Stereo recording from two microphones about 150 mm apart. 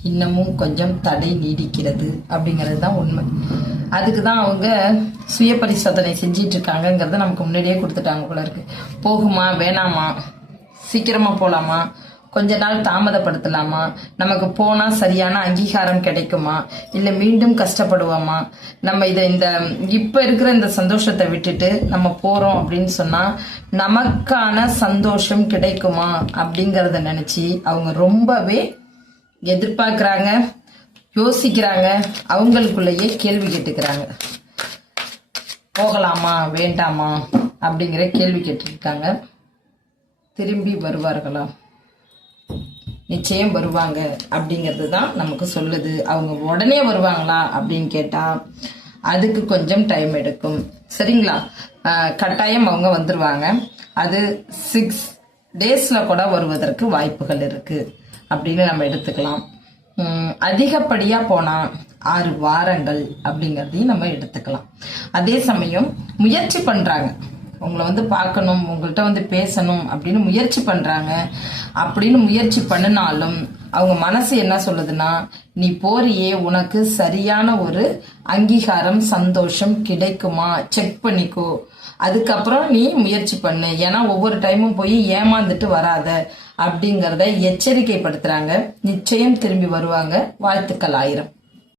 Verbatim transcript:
இன்னமும் கொஞ்சம் தடை நீடிக்கிறது அப்படிங்கிறது தான் உண்மை. அதுக்கு தான் அவங்க சுய பரிசோதனை செஞ்சிட்டு இருக்காங்கங்கிறத நமக்கு முன்னாடியே கொடுத்துட்டாங்க போல இருக்கு. போகுமா வேணாமா, சீக்கிரமா போலாமா, கொஞ்ச நாள் தாமதப்படுத்தலாமா, நமக்கு போனா சரியான அங்கீகாரம் கிடைக்குமா, இல்ல மீண்டும் கஷ்டப்படுவோமா, நம்ம இதை இந்த இப்ப இருக்கிற இந்த சந்தோஷத்தை விட்டுட்டு நம்ம போறோம் அப்படின்னு சொன்னா நமக்கான சந்தோஷம் கிடைக்குமா அப்படிங்கறத நினைச்சு அவங்க ரொம்பவே எதிர்பார்க்கிறாங்க, யோசிக்கிறாங்க, அவங்களுக்குள்ளேயே கேள்வி கேட்டுக்கிறாங்க. போகலாமா வேண்டாமா அப்படிங்கிற கேள்வி கேட்டுருக்காங்க. திரும்பி வருவார்களா? நிச்சயம் வருவாங்க அப்படிங்கிறது தான் நமக்கு சொல்லுது. அவங்க உடனே வருவாங்களா அப்படின்னு கேட்டா அதுக்கு கொஞ்சம் டைம் எடுக்கும். சரிங்களா? கட்டாயம் அவங்க வந்துருவாங்க. அது சிக்ஸ் டேஸ்ல கூட வருவதற்கு வாய்ப்புகள் இருக்கு அப்படின்னு நம்ம எடுத்துக்கலாம். அதிகப்படியா போனா ஆறு வாரங்கள் அப்படிங்கறதையும் நம்ம எடுத்துக்கலாம். அதே சமயம் முயற்சி பண்றாங்க, உங்களை வந்து பார்க்கணும், உங்கள்கிட்ட வந்து பேசணும் அப்படின்னு முயற்சி பண்றாங்க. அப்படின்னு முயற்சி பண்ணினாலும் அவங்க மனசு என்ன சொல்லுதுன்னா, நீ போறியே உனக்கு சரியான ஒரு அங்கீகாரம் சந்தோஷம் கிடைக்குமா செக் பண்ணிக்கோ, அதுக்கப்புறம் நீ முயற்சி பண்ணு, ஏன்னா ஒவ்வொரு டைமும் போய் ஏமாந்துட்டு வராத அப்படிங்கறத எச்சரிக்கைப்படுத்துறாங்க. நிச்சயம் திரும்பி வருவாங்க. வாழ்த்துக்கள் ஆயிரம்.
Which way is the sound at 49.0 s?
30° right (ahead or behind).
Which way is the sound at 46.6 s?
30° right (ahead or behind).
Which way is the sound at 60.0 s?
25° right (ahead or behind).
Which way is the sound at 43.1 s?
35° right (ahead or behind).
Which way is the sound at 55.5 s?
25° right (ahead or behind).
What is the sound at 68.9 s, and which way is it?
Speech, 30° right (ahead or behind).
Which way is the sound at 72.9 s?
30° right (ahead or behind).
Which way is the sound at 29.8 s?
20° right (ahead or behind).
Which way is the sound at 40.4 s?
30° right (ahead or behind).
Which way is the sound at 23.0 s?
20° right (ahead or behind).